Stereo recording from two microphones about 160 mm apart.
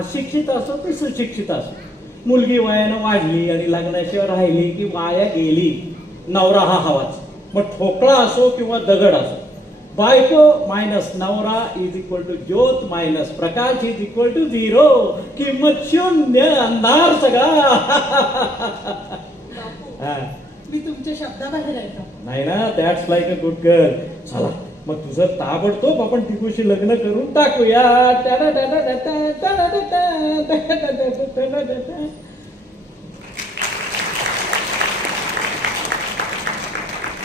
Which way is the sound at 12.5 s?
15° left (ahead or behind).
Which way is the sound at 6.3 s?
15° left (ahead or behind).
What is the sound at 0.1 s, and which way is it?
Speech, 15° left (ahead or behind).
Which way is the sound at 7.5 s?
15° left (ahead or behind).